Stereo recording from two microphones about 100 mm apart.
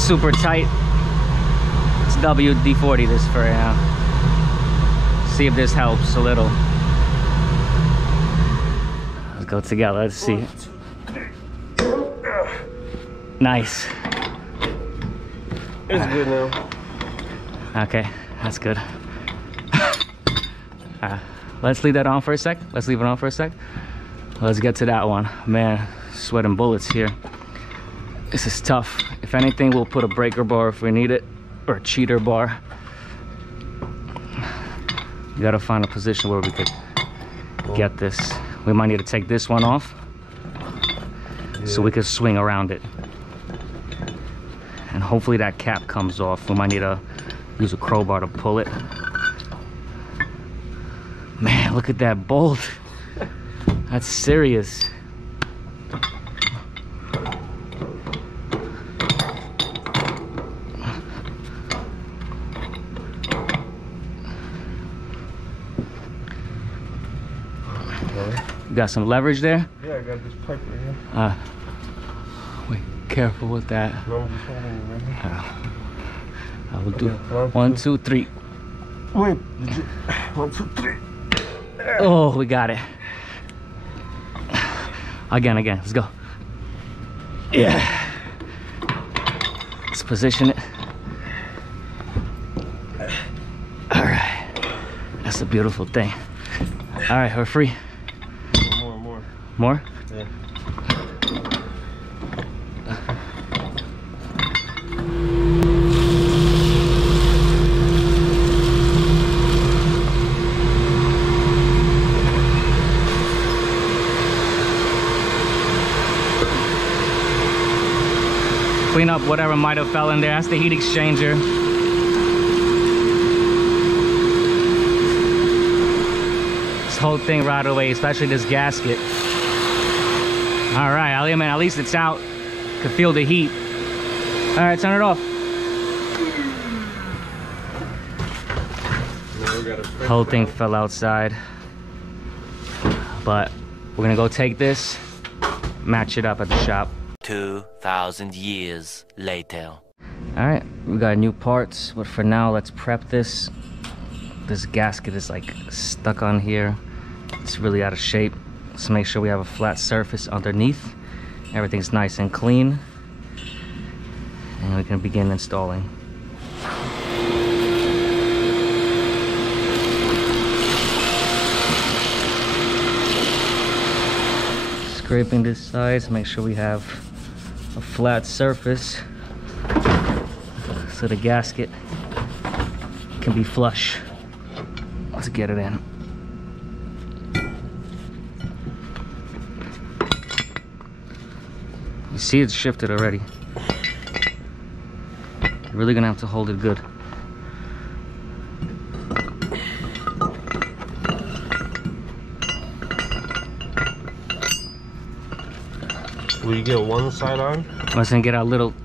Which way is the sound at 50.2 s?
10° left (ahead or behind).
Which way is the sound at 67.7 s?
5° left (ahead or behind).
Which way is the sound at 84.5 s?
5° left (ahead or behind).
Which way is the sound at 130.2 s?
30° left (ahead or behind).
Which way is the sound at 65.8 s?
5° left (ahead or behind).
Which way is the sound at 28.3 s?
5° left (ahead or behind).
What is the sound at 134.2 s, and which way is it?
Vehicle, 30° left (ahead or behind).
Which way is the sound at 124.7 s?
30° left (ahead or behind).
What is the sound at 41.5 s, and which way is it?
Speech, 10° left (ahead or behind).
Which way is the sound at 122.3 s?
30° left (ahead or behind).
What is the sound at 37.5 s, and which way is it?
Speech, 10° left (ahead or behind).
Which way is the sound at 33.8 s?
10° left (ahead or behind).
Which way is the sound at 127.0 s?
10° left (ahead or behind).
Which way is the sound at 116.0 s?
30° left (ahead or behind).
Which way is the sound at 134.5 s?
5° left (ahead or behind).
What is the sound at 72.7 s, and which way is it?
Speech, 5° left (ahead or behind).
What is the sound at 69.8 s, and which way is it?
Speech, 20° left (ahead or behind).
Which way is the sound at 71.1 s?
10° left (ahead or behind).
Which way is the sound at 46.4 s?
10° left (ahead or behind).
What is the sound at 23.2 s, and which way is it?
Speech, 5° left (ahead or behind).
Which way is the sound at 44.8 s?
10° left (ahead or behind).